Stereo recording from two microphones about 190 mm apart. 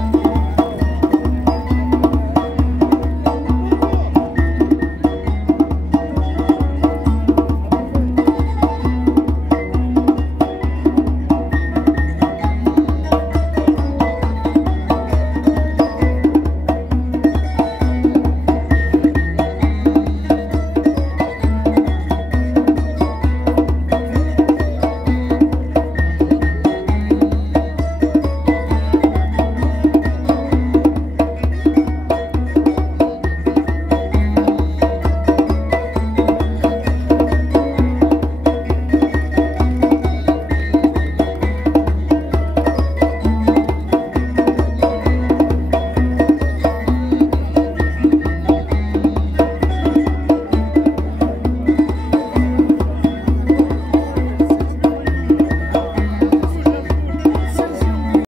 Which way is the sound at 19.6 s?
20° right (ahead or behind).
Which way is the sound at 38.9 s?
20° right (ahead or behind).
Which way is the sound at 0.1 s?
15° right (ahead or behind).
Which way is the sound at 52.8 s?
25° right (ahead or behind).